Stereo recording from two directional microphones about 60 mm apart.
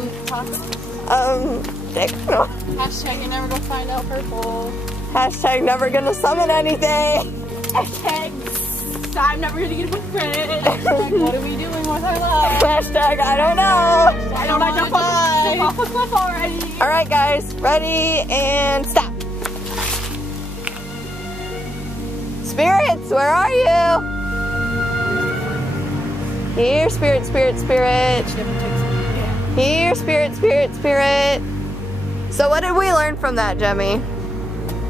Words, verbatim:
Um, dick. No. Hashtag you never go find out purple. Hashtag never gonna summon anything. Hashtag I'm never gonna get a friend. Hashtag what are we doing with our lives? Hashtag I don't know. Why don't I jump off, jump off a cliff already? Alright guys, ready and stop. Spirits, where are you? Here, spirit, spirit, spirit. Here, spirit, spirit, spirit. So what did we learn from that, Jemmy?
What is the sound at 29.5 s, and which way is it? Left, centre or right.
Speech, centre.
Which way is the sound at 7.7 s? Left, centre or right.
Left.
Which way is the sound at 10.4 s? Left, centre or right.
Left.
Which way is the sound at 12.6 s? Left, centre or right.
Left.